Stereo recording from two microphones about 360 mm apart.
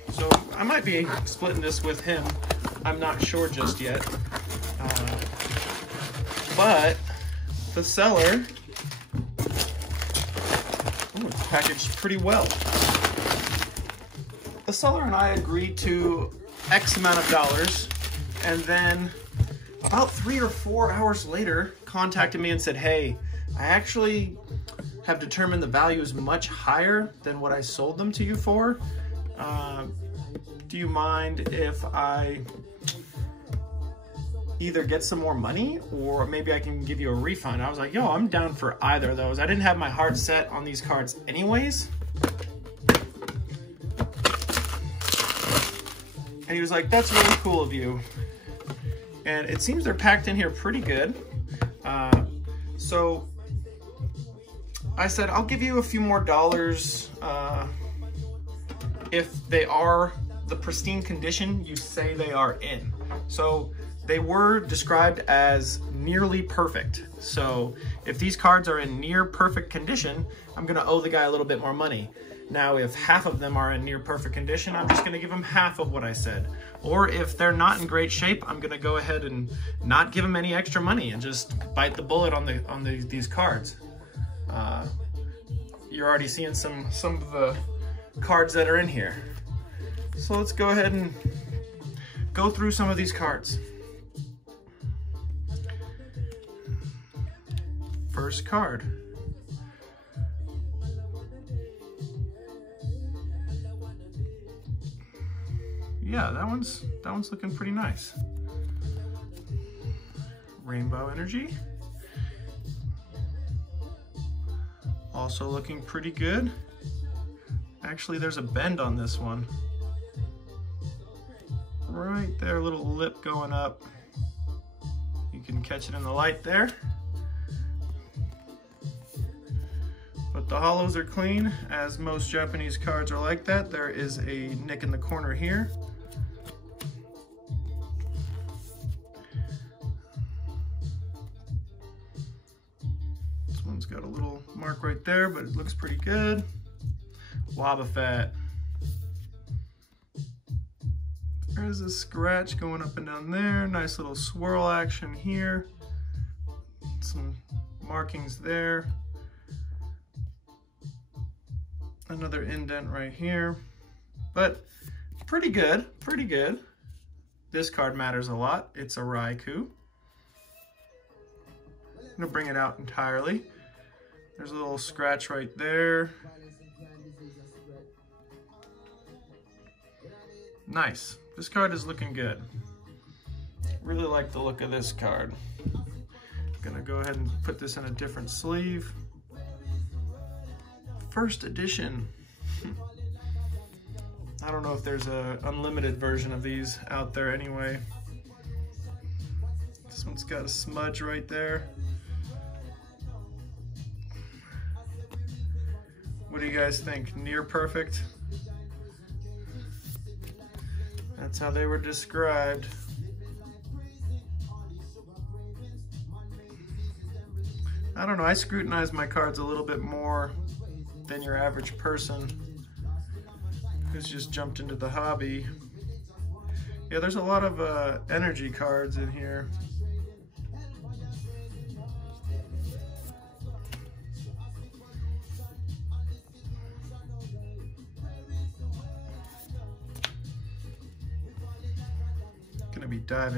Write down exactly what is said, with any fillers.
So I might be splitting this with him. I'm not sure just yet. Uh, but the seller, ooh, it's packaged pretty well. The seller and I agreed to X amount of dollars, and then about three or four hours later contacted me and said, hey, I actually have determined the value is much higher than what I sold them to you for. Uh, do you mind if I either get some more money or maybe I can give you a refund? I was like, yo, I'm down for either of those. I didn't have my heart set on these cards anyways. And he was like, that's really cool of you. And it seems they're packed in here pretty good. Uh, so I said, I'll give you a few more dollars uh, if they are the pristine condition you say they are in. So they were described as nearly perfect. So if these cards are in near perfect condition, I'm gonna owe the guy a little bit more money. Now, if half of them are in near perfect condition, I'm just gonna give him half of what I said. Or if they're not in great shape, I'm gonna go ahead and not give him any extra money and just bite the bullet on the on the, these cards. Uh, you're already seeing some, some of the cards that are in here. So let's go ahead and go through some of these cards. First card. Yeah, that one's that one's looking pretty nice. Rainbow energy. Also looking pretty good. Actually, there's a bend on this one. Right there, a little lip going up. You can catch it in the light there. But the hollows are clean, as most Japanese cards are like that. There is a nick in the corner here. This one's got a little mark right there, but it looks pretty good. Wobbuffet. There's a scratch going up and down there. Nice little swirl action here. Some markings there. Another indent right here. But pretty good, pretty good. This card matters a lot. It's a Raikou. I'm gonna bring it out entirely. There's a little scratch right there. Nice. This card is looking good. Really like the look of this card. Gonna go ahead and put this in a different sleeve. First edition. I don't know if there's a unlimited version of these out there anyway. This one's got a smudge right there. What do you guys think? Near perfect? That's how they were described. I don't know, I scrutinize my cards a little bit more than your average person who's just jumped into the hobby. Yeah, there's a lot of uh, energy cards in here. Gonna be diving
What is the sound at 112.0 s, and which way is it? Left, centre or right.
Music, centre.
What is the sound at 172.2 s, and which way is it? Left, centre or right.
Speech, centre.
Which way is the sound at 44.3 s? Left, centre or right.
Centre.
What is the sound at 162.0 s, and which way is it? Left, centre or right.
Speech, centre.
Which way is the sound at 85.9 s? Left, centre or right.
Centre.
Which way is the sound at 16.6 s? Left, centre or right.
Centre.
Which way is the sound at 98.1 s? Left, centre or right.
Centre.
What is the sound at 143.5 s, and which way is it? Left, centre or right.
Speech, centre.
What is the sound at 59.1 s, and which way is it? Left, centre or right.
Speech, centre.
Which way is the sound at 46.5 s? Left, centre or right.
Centre.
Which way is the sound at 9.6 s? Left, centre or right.
Centre.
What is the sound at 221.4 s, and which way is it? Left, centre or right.
Speech, centre.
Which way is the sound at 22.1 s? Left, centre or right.
Centre.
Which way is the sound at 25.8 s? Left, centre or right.
Centre.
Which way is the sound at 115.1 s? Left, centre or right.
Centre.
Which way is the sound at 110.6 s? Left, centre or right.
Centre.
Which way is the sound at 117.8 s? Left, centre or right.
Centre.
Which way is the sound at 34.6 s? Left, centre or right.
Centre.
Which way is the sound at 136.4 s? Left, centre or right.
Centre.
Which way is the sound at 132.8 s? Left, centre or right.
Centre.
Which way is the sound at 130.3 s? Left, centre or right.
Centre.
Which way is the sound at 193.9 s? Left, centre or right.
Centre.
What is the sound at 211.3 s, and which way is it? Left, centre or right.
Speech, centre.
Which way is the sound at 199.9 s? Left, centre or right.
Centre.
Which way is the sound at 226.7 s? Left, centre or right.
Centre.